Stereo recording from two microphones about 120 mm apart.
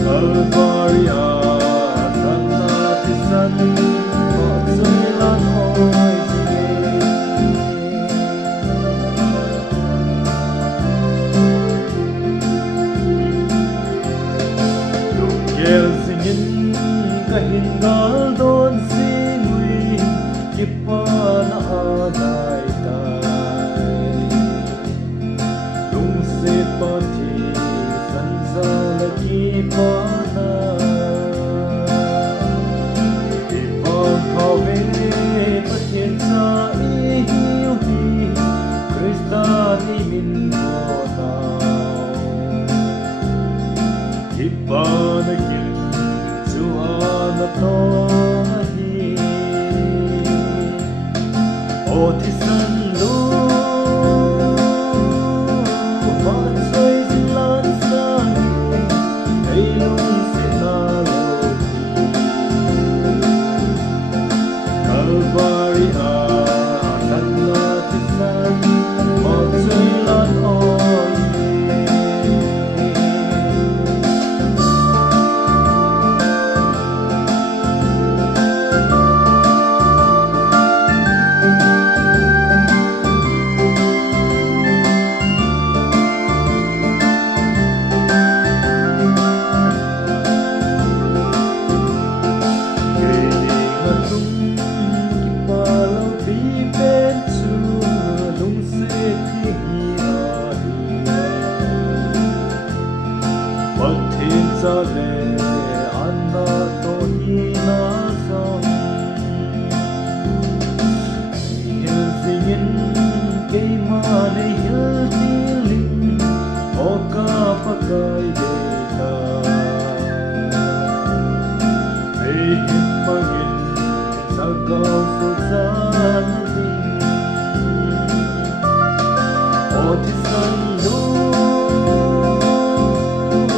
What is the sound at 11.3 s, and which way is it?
Music, 30° right (ahead or behind).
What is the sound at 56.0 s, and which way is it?
Music, 30° right (ahead or behind).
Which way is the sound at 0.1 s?
30° right (ahead or behind).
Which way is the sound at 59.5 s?
30° right (ahead or behind).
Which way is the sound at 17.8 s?
35° right (ahead or behind).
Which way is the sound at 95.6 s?
25° right (ahead or behind).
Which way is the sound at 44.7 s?
30° right (ahead or behind).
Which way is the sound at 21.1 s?
35° right (ahead or behind).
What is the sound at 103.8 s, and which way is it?
Music, 30° right (ahead or behind).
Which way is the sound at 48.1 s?
25° right (ahead or behind).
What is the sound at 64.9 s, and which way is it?
Music, 30° right (ahead or behind).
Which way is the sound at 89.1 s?
30° right (ahead or behind).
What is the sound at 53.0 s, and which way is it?
Music, 25° right (ahead or behind).